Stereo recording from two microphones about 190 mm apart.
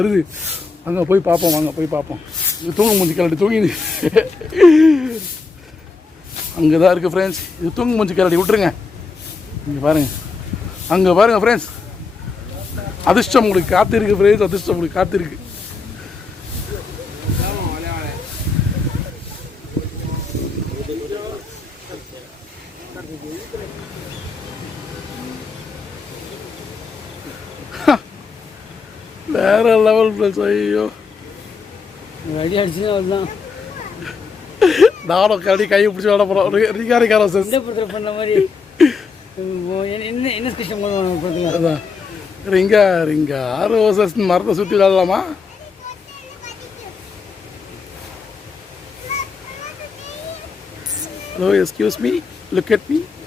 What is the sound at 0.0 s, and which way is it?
Speech, centre (ahead or behind).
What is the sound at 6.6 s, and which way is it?
Speech, centre (ahead or behind).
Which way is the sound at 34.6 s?
Centre (ahead or behind).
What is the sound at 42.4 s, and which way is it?
Speech, centre (ahead or behind).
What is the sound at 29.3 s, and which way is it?
Speech, centre (ahead or behind).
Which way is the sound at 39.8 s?
30° left (ahead or behind).